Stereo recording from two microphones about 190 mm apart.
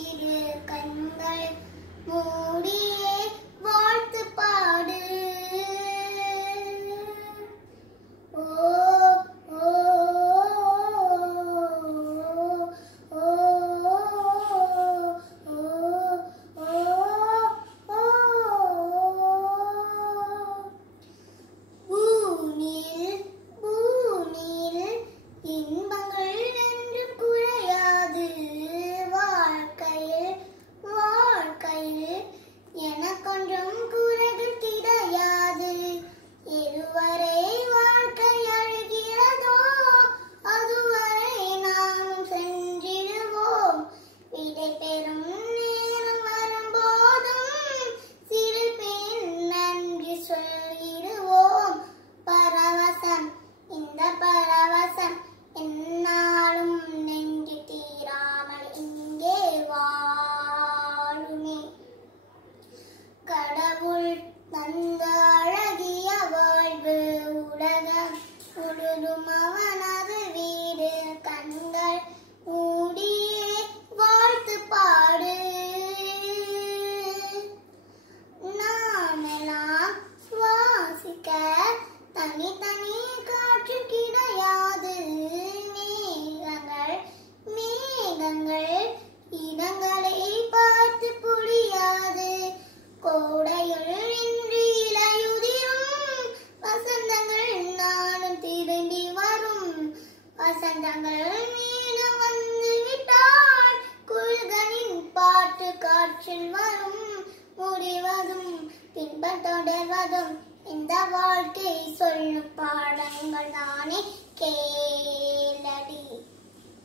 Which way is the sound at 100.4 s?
20° right (ahead or behind).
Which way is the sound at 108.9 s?
20° right (ahead or behind).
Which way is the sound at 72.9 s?
20° right (ahead or behind).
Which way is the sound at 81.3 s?
20° right (ahead or behind).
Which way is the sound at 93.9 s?
20° right (ahead or behind).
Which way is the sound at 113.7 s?
20° right (ahead or behind).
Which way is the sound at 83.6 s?
20° right (ahead or behind).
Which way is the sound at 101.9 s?
20° right (ahead or behind).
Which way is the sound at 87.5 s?
20° right (ahead or behind).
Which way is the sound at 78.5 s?
20° right (ahead or behind).